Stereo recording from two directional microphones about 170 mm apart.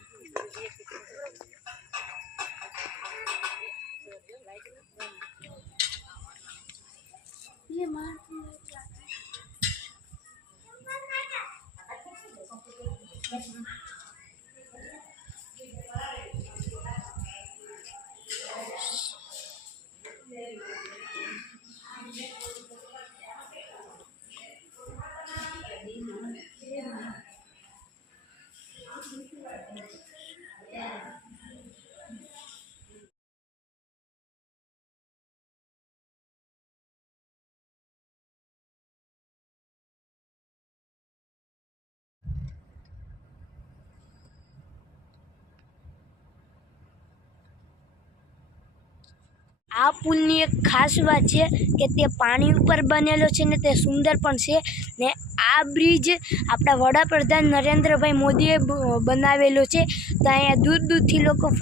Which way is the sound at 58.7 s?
25° left (ahead or behind).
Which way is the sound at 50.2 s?
5° right (ahead or behind).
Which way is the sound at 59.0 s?
Centre (ahead or behind).